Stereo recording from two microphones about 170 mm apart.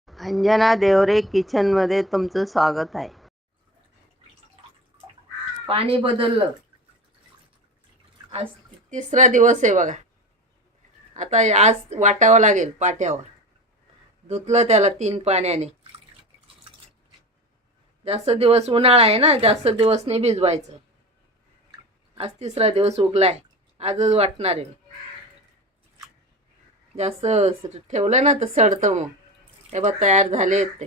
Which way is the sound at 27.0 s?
40° right (ahead or behind).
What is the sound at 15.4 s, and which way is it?
Speech, 40° right (ahead or behind).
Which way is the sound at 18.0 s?
35° right (ahead or behind).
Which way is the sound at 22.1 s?
40° right (ahead or behind).